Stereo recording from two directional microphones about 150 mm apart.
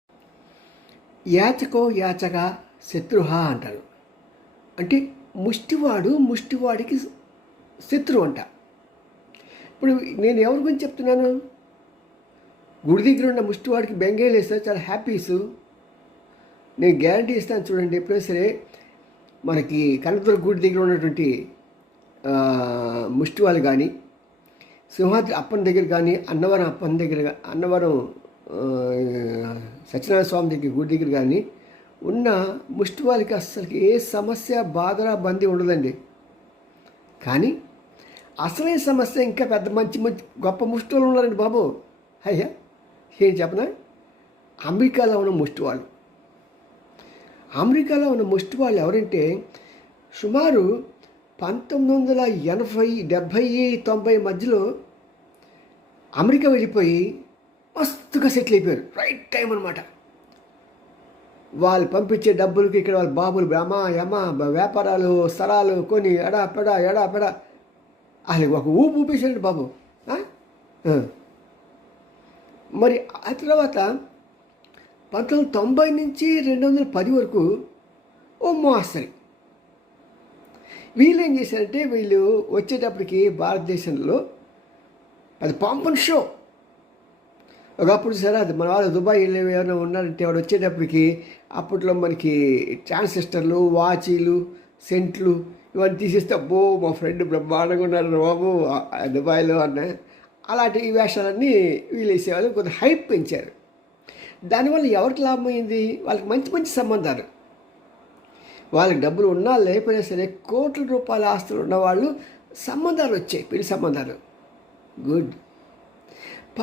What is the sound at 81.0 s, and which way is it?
Speech, 20° left (ahead or behind).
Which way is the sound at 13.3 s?
20° left (ahead or behind).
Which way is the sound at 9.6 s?
20° left (ahead or behind).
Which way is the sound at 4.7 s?
20° left (ahead or behind).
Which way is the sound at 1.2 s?
20° left (ahead or behind).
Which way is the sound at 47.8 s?
20° left (ahead or behind).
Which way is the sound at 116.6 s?
20° left (ahead or behind).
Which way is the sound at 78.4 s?
20° left (ahead or behind).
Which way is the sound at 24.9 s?
20° left (ahead or behind).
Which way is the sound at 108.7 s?
20° left (ahead or behind).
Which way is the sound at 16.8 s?
20° left (ahead or behind).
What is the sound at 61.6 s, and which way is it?
Speech, 20° left (ahead or behind).